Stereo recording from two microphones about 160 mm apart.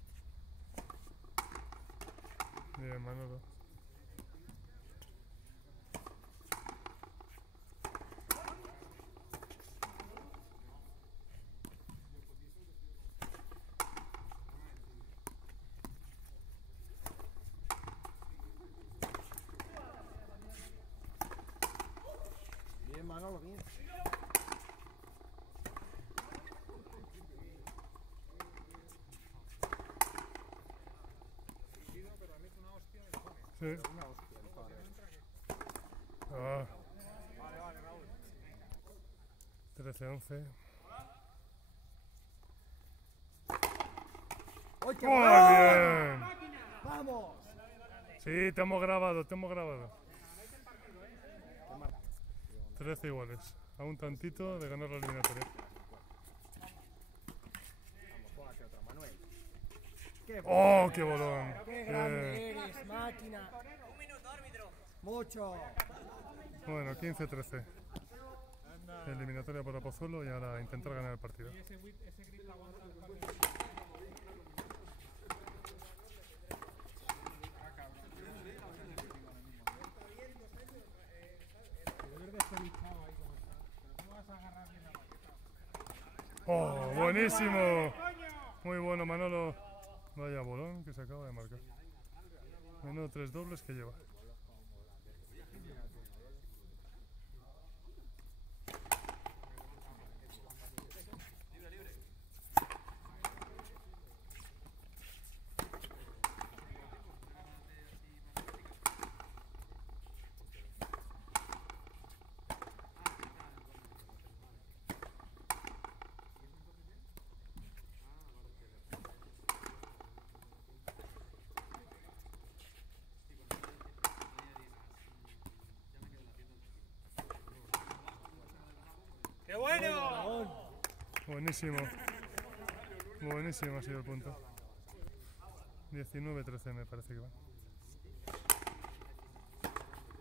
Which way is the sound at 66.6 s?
Centre (ahead or behind).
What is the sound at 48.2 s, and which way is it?
Speech, 5° left (ahead or behind).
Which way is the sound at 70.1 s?
Centre (ahead or behind).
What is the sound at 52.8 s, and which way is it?
Speech, centre (ahead or behind).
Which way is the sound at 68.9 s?
Centre (ahead or behind).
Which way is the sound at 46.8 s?
20° left (ahead or behind).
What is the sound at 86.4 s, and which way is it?
Speech, centre (ahead or behind).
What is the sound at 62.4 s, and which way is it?
Speech, 60° left (ahead or behind).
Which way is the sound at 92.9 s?
Centre (ahead or behind).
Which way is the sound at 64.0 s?
Centre (ahead or behind).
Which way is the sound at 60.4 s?
5° left (ahead or behind).